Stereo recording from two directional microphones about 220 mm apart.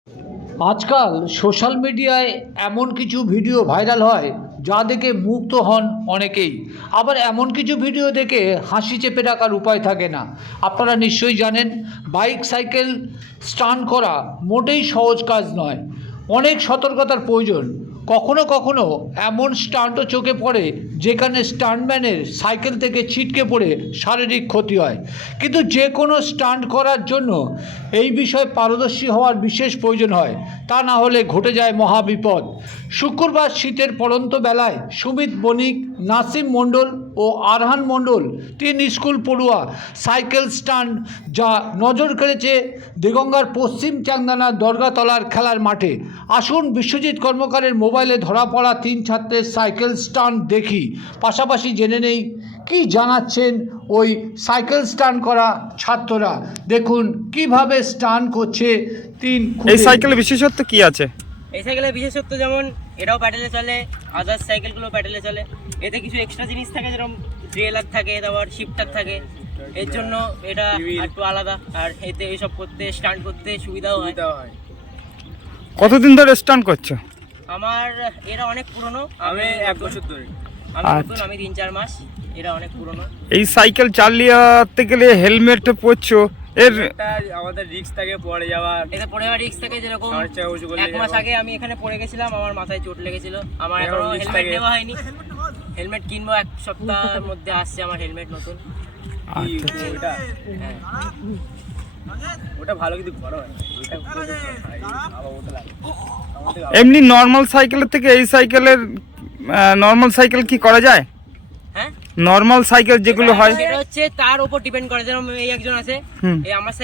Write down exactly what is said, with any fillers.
আজকাল সোশ্যাল মিডিয়ায় এমন কিছু ভিডিও ভাইরাল হয় যা দেখে মুগ্ধ হন অনেকেই, আবার এমন কিছু ভিডিও দেখে হাসি চেপে রাখার উপায় থাকে না। আপনারা নিশ্চয়ই জানেন, বাইক সাইকেল স্টান্ট করা মোটেই সহজ কাজ নয়, অনেক সতর্কতার প্রয়োজন। কখনো কখনো এমন স্টান্টও চোখে পড়ে যেখানে স্টান্টম্যানের সাইকেল থেকে ছিটকে পড়ে শারীরিক ক্ষতি হয়। কিন্তু যে কোনো স্টান্ট করার জন্য এই বিষয়ে পারদর্শী হওয়ার বিশেষ প্রয়োজন হয়, তা না হলে ঘটে যায় মহাবিপদ। শুক্রবার শীতের পড়ন্ত বেলায় সুমিত বণিক, নাসিম মণ্ডল ও আরহান মণ্ডল, তিন স্কুল পড়ুয়া সাইকেল স্টান্ট যা নজর কেড়েছে দেগঙ্গার পশ্চিম চাংদানা দরগাতলার খেলার মাঠে। আসুন বিশ্বজিৎ কর্মকারের মোবাইলে ধরা পড়া তিন ছাত্রের সাইকেল স্টান্ট দেখি, পাশাপাশি জেনে নেই কি জানাচ্ছেন ওই সাইকেল স্টান্ট করা ছাত্ররা। দেখুন কিভাবে স্টান্ট করছে তিন। এই সাইকেলের বিশেষত্ব কি আছে? এই সাইকেলের বিশেষত্ব যেমন এটাও প্যাডেলে চলে, আদার্স সাইকেলগুলো প্যাডেলে চলে। এতে কিছু এক্সট্রা জিনিস থাকে, যেরকম ট্রেলার থাকে, তারপর শিফটার থাকে, এর জন্য এটা একটু আলাদা। আর এতে এইসব করতে স্টান্ট করতে সুবিধাও হয়। কতদিন ধরে স্টান্ট করছো? আমার এটা অনেক পুরনো, আমি এক বছর ধরে। আমি নতুন, আমি তিন চার মাস। এটা অনেক পুরনো। এই সাইকেল চালাতে গেলে হেলমেট পরছো, এর আমাদের রিস্ক থাকে পড়ে যাওয়ার। এটা পড়ে যাওয়ার রিস্ক থাকে, যেরকম এক মাস আগে আমি এখানে পড়ে গেছিলাম, আমার মাথায় চোট লেগেছিল। আমার এখনো হেলমেট নেওয়া হয়নি, হেলমেট কিনবো এক সপ্তাহের মধ্যে, আসছে আমার হেলমেট নতুন। ওটা ওটা ভালো, কিন্তু বড় হয় এমনি নর্মাল সাইকেলের থেকে এই সাইকেলের নর্মাল সাইকেল কি করা যায়? হ্যাঁ, নর্মাল সাইকেল যেগুলো হয় সেটা হচ্ছে তার উপর ডিপেন্ড করে। যেরকম এই একজন আছে, এই আমার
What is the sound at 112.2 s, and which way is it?
Speech, 10° right (ahead or behind).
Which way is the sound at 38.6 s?
35° left (ahead or behind).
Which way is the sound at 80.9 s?
5° right (ahead or behind).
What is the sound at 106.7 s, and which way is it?
Speech, 5° right (ahead or behind).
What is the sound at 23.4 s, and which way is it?
A man's voice, 30° left (ahead or behind).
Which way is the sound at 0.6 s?
25° left (ahead or behind).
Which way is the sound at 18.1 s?
30° left (ahead or behind).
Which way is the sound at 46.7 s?
30° left (ahead or behind).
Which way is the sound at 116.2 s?
10° right (ahead or behind).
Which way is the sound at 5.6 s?
30° left (ahead or behind).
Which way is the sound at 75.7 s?
5° right (ahead or behind).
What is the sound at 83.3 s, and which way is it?
Speech, 5° right (ahead or behind).